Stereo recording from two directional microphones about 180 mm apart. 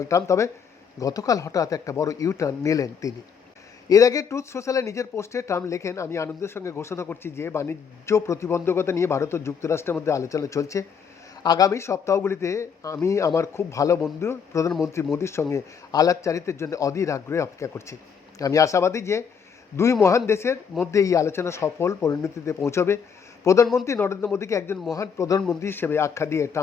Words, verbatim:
Trump. তবে গতকাল হঠাৎ একটা বড় ইউটার্ন নিলেন তিনি। এর আগে ট্রুথ সোশ্যালে নিজের পোস্টে ট্রাম্প লেখেন, আমি আনন্দের সঙ্গে ঘোষণা করছি যে বাণিজ্য প্রতিবন্ধকতা নিয়ে ভারত ও যুক্তরাষ্ট্রের মধ্যে আলোচনা চলছে। আগামী সপ্তাহগুলিতে আমি আমার খুব ভালো বন্ধু প্রধানমন্ত্রী মোদির সঙ্গে আলাপচারিতার জন্য অধীর আগ্রহে অপেক্ষা করছি। আমি আশাবাদী যে দুই মহান দেশের মধ্যে এই আলোচনা সফল পরিণতিতে পৌঁছবে। প্রধানমন্ত্রী নরেন্দ্র মোদীকে একজন মহান প্রধানমন্ত্রী হিসেবে আখ্যা দিয়ে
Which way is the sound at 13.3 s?
15° left (ahead or behind).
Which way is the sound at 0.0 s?
15° left (ahead or behind).